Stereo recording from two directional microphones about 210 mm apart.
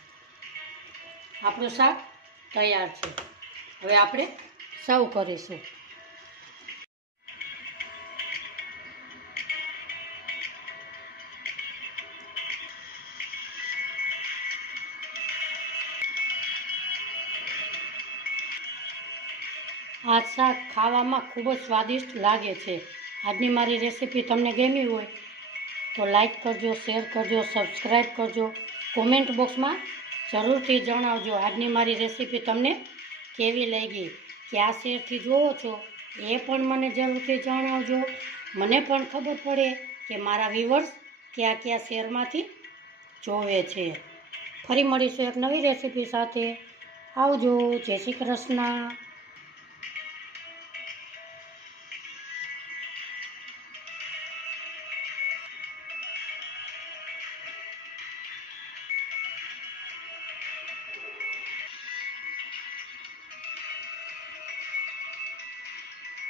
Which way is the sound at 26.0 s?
30° right (ahead or behind).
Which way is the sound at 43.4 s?
35° right (ahead or behind).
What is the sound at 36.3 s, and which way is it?
A woman's voice, 35° right (ahead or behind).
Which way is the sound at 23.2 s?
30° right (ahead or behind).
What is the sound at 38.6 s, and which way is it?
A woman's voice, 35° right (ahead or behind).